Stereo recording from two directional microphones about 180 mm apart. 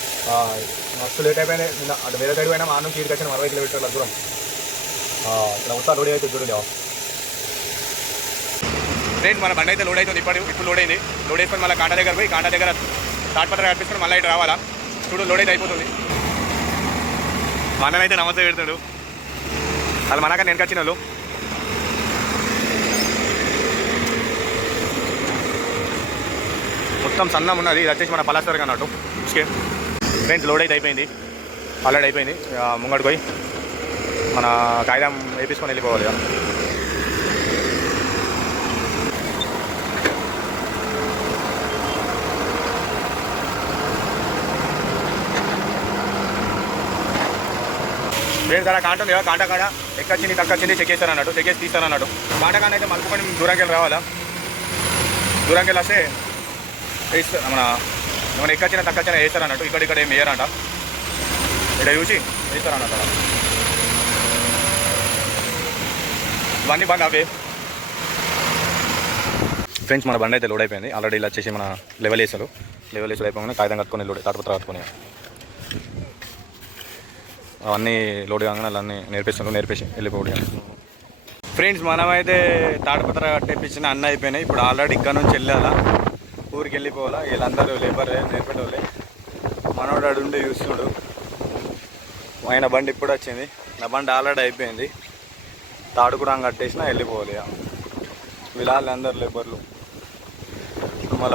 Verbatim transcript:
మస్తు లేట్ అయిపోయినా నిన్న అటు వేరే సైడ్ పోయినా మార్నింగ్ సీట్కి వచ్చిన అరవై కిలోమీటర్ల దూరం ఇక్కడ మొత్తం లోడ్ అయితే చూడండి ఫ్రెండ్స్ మన బండి అయితే లోడ్ అవుతుంది ఇప్పుడు ఇప్పుడు లోడ్ అయింది లోడ్ వేసుకొని మళ్ళీ కాంటా దగ్గర పోయి కాంటా దగ్గర స్టార్ట్ పత్ర కనిపించుకొని మళ్ళీ ఇటు రావాలా చూడు లోడ్ అయితే అయిపోతుంది మన అయితే నమస్తే పెడతాడు వాళ్ళు మనకన్నా వెనక వచ్చిన వాళ్ళు మొత్తం సన్నం ఉన్నది ఇది వచ్చేసి మన పలాసర్ అన్నట్టు ఓకే ఫ్రెండ్స్ లోడ్ అయితే అయిపోయింది ఆల్రెడీ అయిపోయింది ముంగడికి పోయి మన కాగితం వేపించుకొని వెళ్ళిపోవాలి ఫ్రెండ్స్ అలా కాంట ఉంది కదా కాంట కాడ ఎక్కొచ్చింది తక్కువచ్చింది చెక్ చేస్తారు అన్నట్టు చెక్ చేసి తీస్తారు అన్నట్టు కాంట కాంట అయితే మలుపుకొని దూరంకి వెళ్ళి రావాలా దూరంకి వెళ్ళి వస్తే వేస్తారు మన ఏమైనా ఎక్కొచ్చినా తక్కువచ్చినా వేస్తారు అన్నట్టు ఇక్కడ ఇక్కడ ఏం వేయరంట ఇక్కడ చూసి వేస్తారు అన్నట్టు ఇవన్నీ బండి అవే ఫ్రెండ్స్ మన బండి అయితే లోడ్ అయిపోయింది ఆల్రెడీ ఇలా వచ్చేసి మన లెవెల్ వేస్తారు లెవెల్ వేసారు అయిపోగానే కాగితం కట్టుకొని లోడ్ తాటపత్ర కట్టుకొని అవన్నీ లోడ్ కాగానే అన్నీ నేర్పిస్తాను నేర్పేసి వెళ్ళిపోయి ఫ్రెండ్స్ మనమైతే తాటపత్ర కట్టేపించిన అన్నీ అయిపోయినాయి ఇప్పుడు ఆల్రెడీ ఇక్కడ నుంచి వెళ్ళాలా ఊరికి వెళ్ళిపోవాలా వీళ్ళందరూ లేబర్ నేర్పేటోళ్ళే మనోడు అడుండి చూస్తుడు ఆయన బండి ఇప్పుడు వచ్చింది నా బండి ఆల్రెడీ అయిపోయింది తాడు కూడా కట్టేసినా వెళ్ళిపోవాలి వీళ్ళందరూ లేబర్లు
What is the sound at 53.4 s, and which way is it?
Speech, 10° left (ahead or behind).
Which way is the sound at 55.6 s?
5° left (ahead or behind).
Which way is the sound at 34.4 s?
10° left (ahead or behind).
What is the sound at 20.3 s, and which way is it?
Speech, 10° left (ahead or behind).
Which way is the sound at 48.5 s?
Centre (ahead or behind).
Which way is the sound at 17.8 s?
5° left (ahead or behind).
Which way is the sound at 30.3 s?
15° left (ahead or behind).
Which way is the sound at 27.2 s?
15° left (ahead or behind).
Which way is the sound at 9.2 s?
Centre (ahead or behind).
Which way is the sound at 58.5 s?
Centre (ahead or behind).